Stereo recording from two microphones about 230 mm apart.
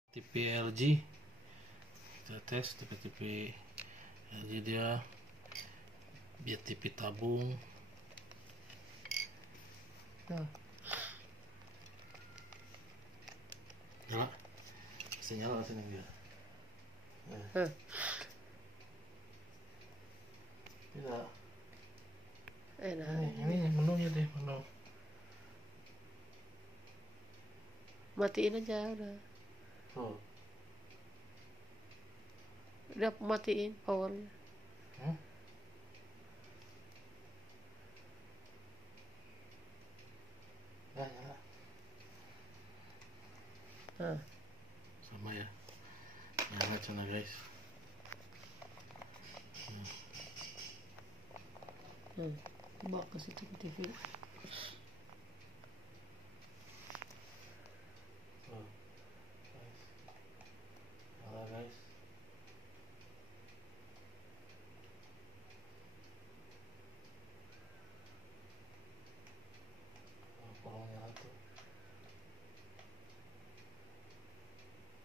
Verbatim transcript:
T V L G, kita tes T V L G dia biar T V tabung. Tuh. Nyala, bisa nyala sini dia. Nah. Tidak. Enak. Ini, ini menunya deh, menu. Matiin aja udah. Oh. Udah matiin powernya. Hmm? Nah, nyala. Nah. Sama ya. Nyala sana guys. Hmm. Hmm. Bawa ke situ ke T V. Oh. Guys. Nyala guys. Oh, kolong nyala tuh.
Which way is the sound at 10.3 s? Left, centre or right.
Centre.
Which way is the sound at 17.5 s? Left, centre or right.
Centre.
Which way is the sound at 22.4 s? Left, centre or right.
Centre.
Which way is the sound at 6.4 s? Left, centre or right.
Right.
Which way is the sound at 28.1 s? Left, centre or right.
Centre.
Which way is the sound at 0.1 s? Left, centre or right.
Right.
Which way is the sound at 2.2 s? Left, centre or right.
Right.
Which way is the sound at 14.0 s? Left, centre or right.
Right.